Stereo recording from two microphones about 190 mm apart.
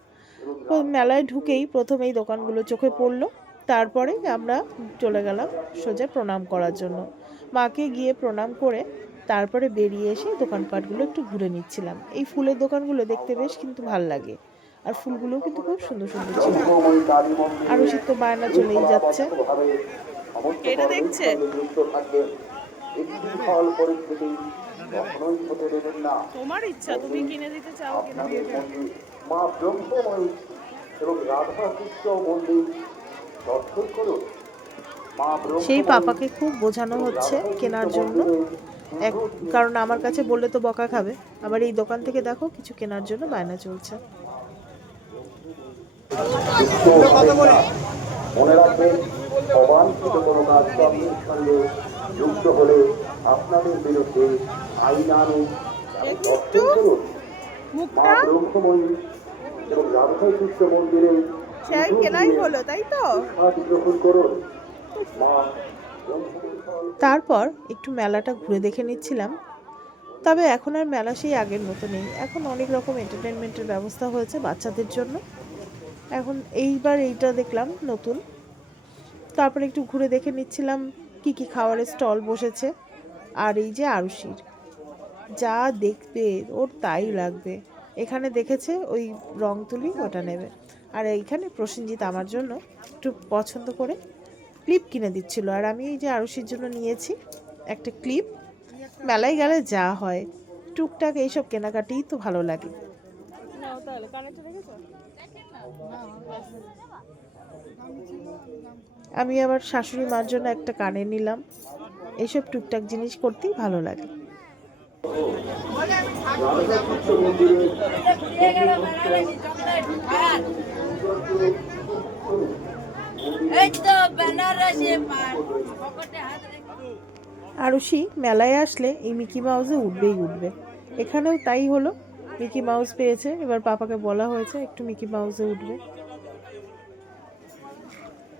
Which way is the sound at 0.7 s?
Centre (ahead or behind).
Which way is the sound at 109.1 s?
Centre (ahead or behind).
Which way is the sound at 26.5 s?
5° right (ahead or behind).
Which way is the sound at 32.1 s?
25° left (ahead or behind).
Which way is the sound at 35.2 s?
20° left (ahead or behind).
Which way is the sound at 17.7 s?
5° right (ahead or behind).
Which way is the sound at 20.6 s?
5° left (ahead or behind).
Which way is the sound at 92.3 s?
Centre (ahead or behind).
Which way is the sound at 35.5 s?
5° right (ahead or behind).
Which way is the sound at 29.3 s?
15° left (ahead or behind).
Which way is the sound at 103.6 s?
20° left (ahead or behind).